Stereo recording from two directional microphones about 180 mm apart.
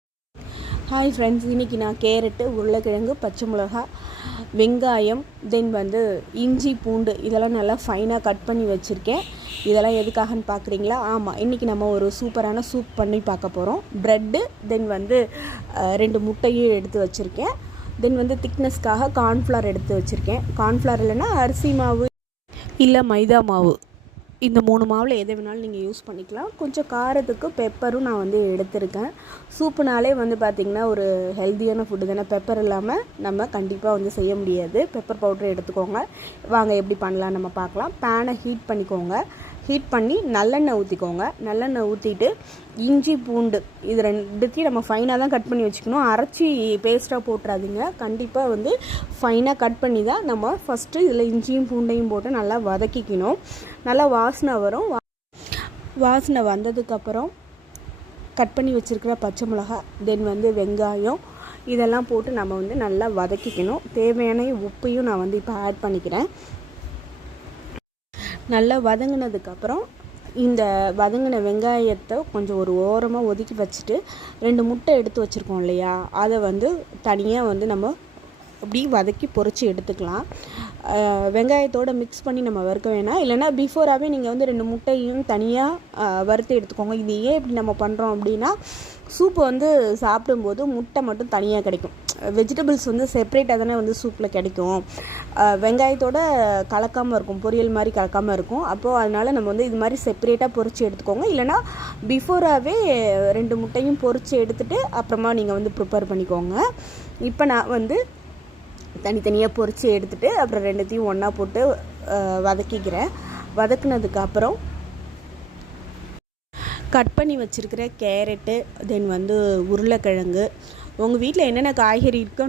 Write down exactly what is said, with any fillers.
Hi friends, இன்றைக்கி நான் carrot, உருளைக்கிழங்கு, பச்சை மிளகா, வெங்காயம், தென் வந்து இஞ்சி, பூண்டு இதெல்லாம் நல்லா ஃபைனாக கட் பண்ணி வச்சுருக்கேன். இதெல்லாம் எதுக்காகன்னு பார்க்குறீங்களா? ஆமாம், இன்றைக்கி நம்ம ஒரு சூப்பரான சூப் பண்ணி பார்க்க போகிறோம். ப்ரெட்டு, தென் வந்து ரெண்டு முட்டையும் எடுத்து வச்சுருக்கேன். தென் வந்து திக்னஸ்க்காக கார்ன்ஃப்ளவர் எடுத்து வச்சுருக்கேன். கார்ன்ஃப்ளவர் இல்லைன்னா அரிசி மாவு இல்லை மைதா மாவு, இந்த மூணு மாவில் எதை வேணாலும் நீங்கள் யூஸ் பண்ணிக்கலாம். கொஞ்சம் காரத்துக்கு பெப்பரும் நான் வந்து எடுத்திருக்கேன். சூப்புனாலே வந்து பார்த்திங்கன்னா ஒரு ஹெல்த்தியான ஃபுட்டு தானே. பெப்பர் இல்லாமல் நம்ம கண்டிப்பாக வந்து செய்ய முடியாது. பெப்பர் பவுட்ரு எடுத்துக்கோங்க. வாங்க எப்படி பண்ணலாம் நம்ம பார்க்கலாம். பேனை ஹீட் பண்ணிக்கோங்க. ஹீட் பண்ணி நல்லெண்ணெய் ஊற்றிக்கோங்க. நல்லெண்ணெய் ஊற்றிட்டு இஞ்சி, பூண்டு இது ரெண்டுத்தையும் நம்ம ஃபைனாக தான் கட் பண்ணி வச்சுக்கணும். அரைச்சி பேஸ்ட்டாக போட்டுறாதீங்க. கண்டிப்பாக வந்து ஃபைனாக கட் பண்ணி தான் நம்ம ஃபஸ்ட்டு இதில் இஞ்சியும் பூண்டையும் போட்டு நல்லா வதக்கிக்கணும். நல்லா வாசனை வரும். வாசனை வந்ததுக்கப்புறம் கட் பண்ணி வச்சுருக்கிற பச்சை மிளகா, தென் வந்து வெங்காயம் இதெல்லாம் போட்டு நம்ம வந்து நல்லா வதக்கிக்கணும். தேவையான உப்பையும் நான் வந்து இப்போ ஆட் பண்ணிக்கிறேன். நல்லா வதங்கினதுக்கப்புறம் இந்த வதங்கின வெங்காயத்தை கொஞ்சம் ஒரு ஓரமாக ஒதுக்கி வச்சுட்டு ரெண்டு முட்டை எடுத்து வச்சுருக்கோம் இல்லையா, அதை வந்து தனியாக வந்து நம்ம அப்படி வதக்கி பொரித்து எடுத்துக்கலாம். வெங்காயத்தோடு மிக்ஸ் பண்ணி நம்ம வறுக்க வேணாம். இல்லைனா பிஃபோராகவே நீங்கள் வந்து ரெண்டு முட்டையும் தனியாக வறுத்து எடுத்துக்கோங்க. இது ஏன் இப்படி நம்ம பண்ணுறோம் அப்படின்னா, சூப்பு வந்து சாப்பிடும்போது முட்டை மட்டும் தனியாக கிடைக்கும். வெஜிடபிள்ஸ் வந்து செப்ரேட்டாக தானே வந்து சூப்பில் கிடைக்கும். வெங்காயத்தோட கலக்காமல் இருக்கும், பொரியல் மாதிரி கலக்காமல் இருக்கும். அப்போது அதனால் நம்ம வந்து இது மாதிரி செப்ரேட்டாக பொரித்து எடுத்துக்கோங்க. இல்லைனா பிஃபோராகவே ரெண்டு முட்டையும் பொரித்து எடுத்துகிட்டு அப்புறமா நீங்கள் வந்து ப்ரிப்பேர் பண்ணிக்கோங்க. இப்போ நான் வந்து தனித்தனியாக பொரித்து எடுத்துகிட்டு அப்புறம் ரெண்டுத்தையும் ஒன்றா போட்டு வதக்கிக்கிறேன். வதக்குனதுக்கப்புறம் கட் பண்ணி வச்சுருக்கிற கேரட்டு, தென் வந்து உருளைக்கிழங்கு, உங்கள் வீட்டில் என்னென்ன காய்கறி இருக்கோ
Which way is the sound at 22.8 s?
75° right (ahead or behind).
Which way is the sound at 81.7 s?
30° right (ahead or behind).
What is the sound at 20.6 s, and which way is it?
A woman's voice, 20° right (ahead or behind).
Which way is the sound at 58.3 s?
30° right (ahead or behind).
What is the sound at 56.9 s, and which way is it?
A woman's voice, 25° right (ahead or behind).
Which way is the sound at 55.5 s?
55° right (ahead or behind).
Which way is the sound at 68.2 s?
45° right (ahead or behind).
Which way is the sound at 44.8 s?
20° right (ahead or behind).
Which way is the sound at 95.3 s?
15° right (ahead or behind).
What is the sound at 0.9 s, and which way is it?
A woman's voice, 25° right (ahead or behind).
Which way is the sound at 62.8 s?
10° right (ahead or behind).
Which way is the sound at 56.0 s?
40° right (ahead or behind).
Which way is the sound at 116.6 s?
45° right (ahead or behind).